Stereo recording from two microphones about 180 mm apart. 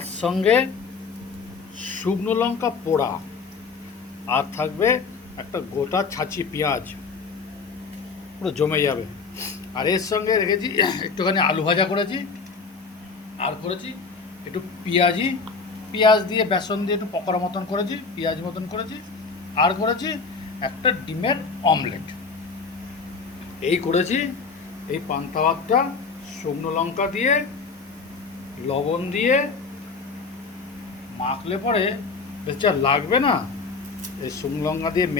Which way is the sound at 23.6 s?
40° left (ahead or behind).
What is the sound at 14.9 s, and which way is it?
Speech, 30° left (ahead or behind).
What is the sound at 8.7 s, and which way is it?
Speech, 15° left (ahead or behind).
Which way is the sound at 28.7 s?
45° left (ahead or behind).